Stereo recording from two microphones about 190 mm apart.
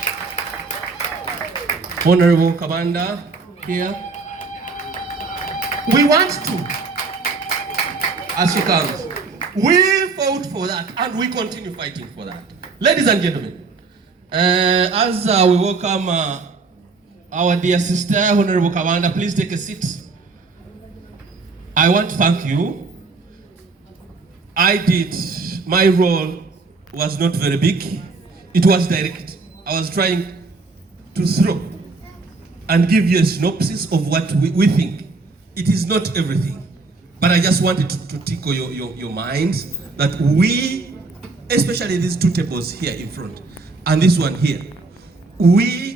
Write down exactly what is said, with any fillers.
Honorable Kabanda here. We want to, as she comes. We fought for that and we continue fighting for that. Ladies and gentlemen, uh, as uh, we welcome uh, our dear sister, Honorable Kabanda, please take a seat. I want to thank you. I did, my role was not very big. It was direct. I was trying to throw and give you a synopsis of what we, we think. It is not everything, but I just wanted to, to tickle your, your, your minds that we, especially these two tables here in front, and this one here, we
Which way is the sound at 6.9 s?
55° left (ahead or behind).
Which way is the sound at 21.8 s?
45° right (ahead or behind).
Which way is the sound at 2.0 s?
55° right (ahead or behind).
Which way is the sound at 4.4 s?
45° left (ahead or behind).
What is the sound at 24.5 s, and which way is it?
A man's voice, 50° right (ahead or behind).